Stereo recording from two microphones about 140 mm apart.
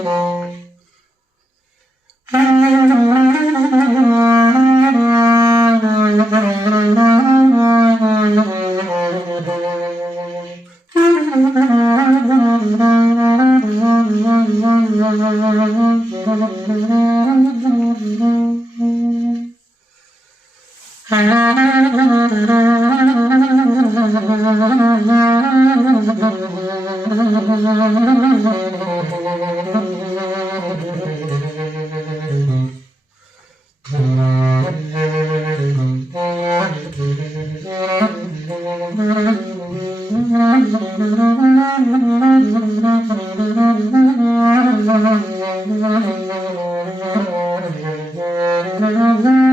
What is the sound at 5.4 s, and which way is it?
Wind instrument, 20° right (ahead or behind).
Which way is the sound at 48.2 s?
25° right (ahead or behind).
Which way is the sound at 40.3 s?
20° right (ahead or behind).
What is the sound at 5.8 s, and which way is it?
Music, 25° right (ahead or behind).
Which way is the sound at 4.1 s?
20° right (ahead or behind).